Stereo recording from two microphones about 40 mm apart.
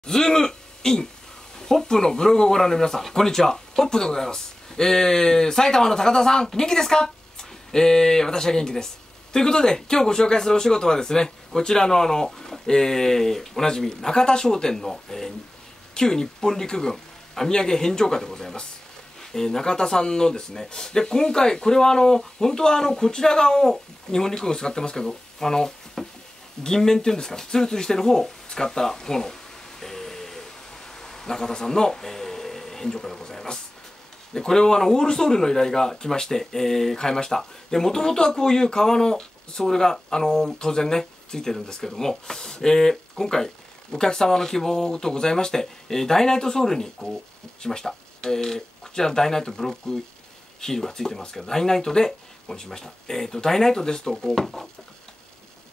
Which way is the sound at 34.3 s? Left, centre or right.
Centre.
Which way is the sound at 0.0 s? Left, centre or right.
Centre.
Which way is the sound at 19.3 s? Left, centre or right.
Centre.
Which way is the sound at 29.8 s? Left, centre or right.
Centre.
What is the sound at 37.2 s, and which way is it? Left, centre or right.
Speech, centre.